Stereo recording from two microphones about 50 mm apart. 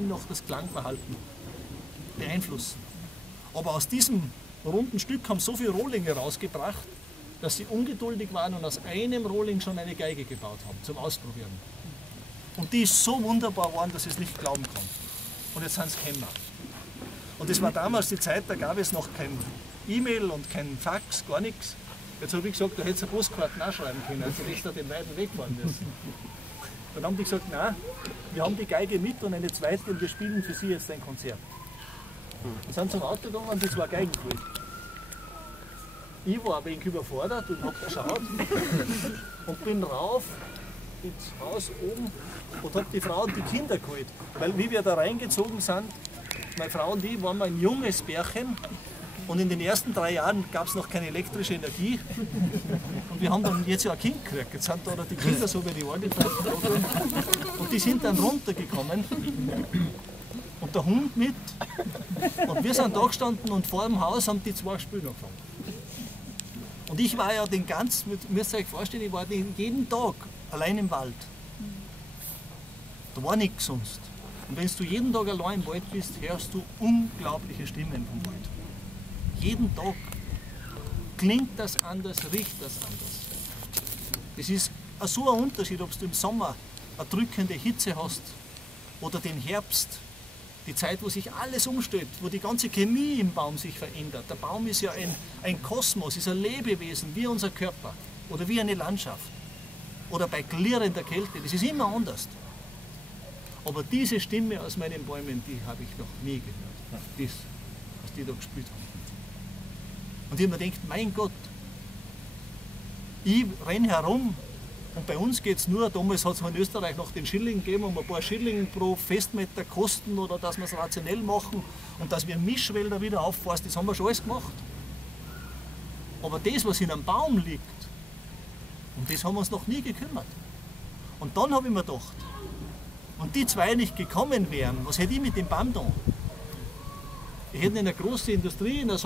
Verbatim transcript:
noch das Klangverhalten beeinflussen. Aber aus diesem runden Stück haben so viele Rohlinge rausgebracht, dass sie ungeduldig waren und aus einem Rohling schon eine Geige gebaut haben, zum Ausprobieren. Und die ist so wunderbar geworden, dass ich es nicht glauben kann. Und jetzt sind es Hämmer. Und das war damals die Zeit, da gab es noch kein E-Mail und kein Fax, gar nichts. Jetzt habe ich gesagt, du hättest eine Postkarte nachschreiben können, also nicht da den weiten Weg fahren müssen. Dann haben die gesagt, nein, wir haben die Geige mit und eine zweite und wir spielen für sie jetzt ein Konzert. Wir sind zum Auto gegangen und das war Geigenfrüh. Ich war ein wenig überfordert und habe geschaut und bin rauf ins Haus oben und habe die Frau und die Kinder geholt. Weil wie wir da reingezogen sind, meine Frau und ich waren wir ein junges Pärchen und in den ersten drei Jahren gab es noch keine elektrische Energie und wir haben dann jetzt ja ein Kind gekriegt. Jetzt sind da die Kinder so wie die Orgelpfeifen und die sind dann runtergekommen und der Hund mit und wir sind da gestanden und vor dem Haus haben die zwei Spiele angefangen. Und ich war ja den ganzen, müsst ihr euch vorstellen, ich war den, jeden Tag allein im Wald. Da war nichts sonst. Und wenn du jeden Tag allein im Wald bist, hörst du unglaubliche Stimmen vom Wald. Jeden Tag klingt das anders, riecht das anders. Es ist so ein Unterschied, ob du im Sommer eine drückende Hitze hast oder den Herbst, die Zeit, wo sich alles umstellt, wo die ganze Chemie im Baum sich verändert. Der Baum ist ja ein, ein Kosmos, ist ein Lebewesen, wie unser Körper oder wie eine Landschaft. Oder bei klirrender Kälte, das ist immer anders. Aber diese Stimme aus meinen Bäumen, die habe ich noch nie gehört, das, was die da gespielt haben. Und ich habe mir gedacht, mein Gott, ich renne herum und bei uns geht es nur, damals hat es in Österreich noch den Schilling gegeben, um ein paar Schilling pro Festmeter kosten oder dass wir es rationell machen und dass wir Mischwälder wieder aufforsten, das haben wir schon alles gemacht. Aber das, was in einem Baum liegt, um das haben wir uns noch nie gekümmert. Und dann habe ich mir gedacht, und die zwei nicht gekommen wären, was hätte ich mit dem Baum da? Ich hätte in einer großen Industrie, in einer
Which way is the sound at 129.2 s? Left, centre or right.
Centre.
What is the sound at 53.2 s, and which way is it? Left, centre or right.
Speech, centre.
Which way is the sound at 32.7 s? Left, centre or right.
Right.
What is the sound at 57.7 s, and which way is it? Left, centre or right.
Speech, centre.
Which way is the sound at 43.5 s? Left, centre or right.
Left.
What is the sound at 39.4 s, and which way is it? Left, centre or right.
Speech, left.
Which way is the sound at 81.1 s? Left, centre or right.
Centre.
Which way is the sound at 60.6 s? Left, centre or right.
Centre.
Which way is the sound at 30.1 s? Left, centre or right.
Right.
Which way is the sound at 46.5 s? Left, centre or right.
Left.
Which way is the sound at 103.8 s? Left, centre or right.
Centre.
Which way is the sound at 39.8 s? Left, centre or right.
Left.